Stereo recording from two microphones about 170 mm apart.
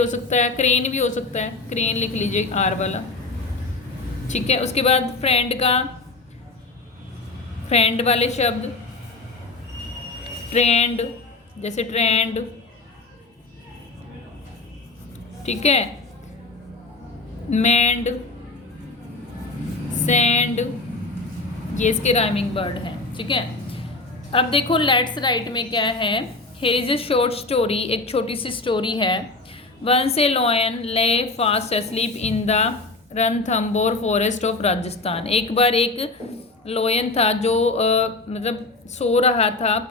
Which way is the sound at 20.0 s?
45° left (ahead or behind).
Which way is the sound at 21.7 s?
45° left (ahead or behind).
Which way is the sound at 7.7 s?
40° left (ahead or behind).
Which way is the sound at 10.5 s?
40° left (ahead or behind).